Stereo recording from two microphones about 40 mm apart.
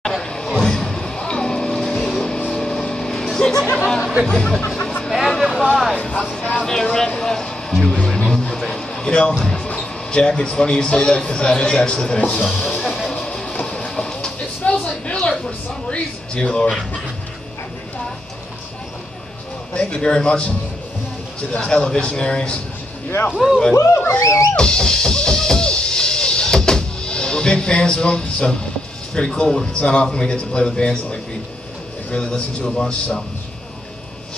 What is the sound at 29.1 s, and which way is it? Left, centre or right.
A man's voice, centre.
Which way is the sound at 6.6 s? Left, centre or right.
Centre.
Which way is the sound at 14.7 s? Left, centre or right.
Left.